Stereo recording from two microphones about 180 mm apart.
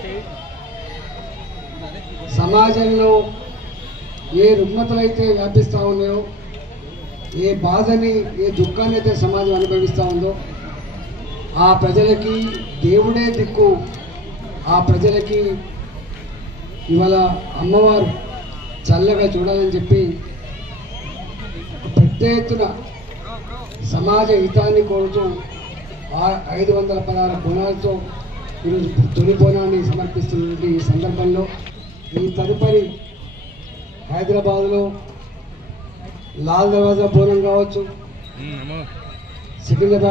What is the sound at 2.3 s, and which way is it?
Speech, 75° right (ahead or behind).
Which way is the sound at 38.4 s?
55° right (ahead or behind).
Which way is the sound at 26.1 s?
75° right (ahead or behind).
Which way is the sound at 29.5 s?
80° right.